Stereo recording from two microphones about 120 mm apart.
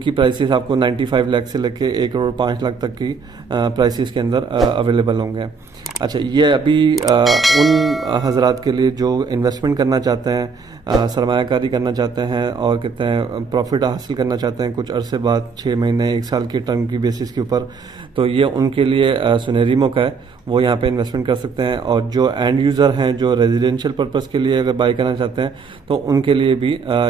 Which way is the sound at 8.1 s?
35° right (ahead or behind).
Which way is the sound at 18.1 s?
45° right (ahead or behind).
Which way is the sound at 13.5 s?
35° right (ahead or behind).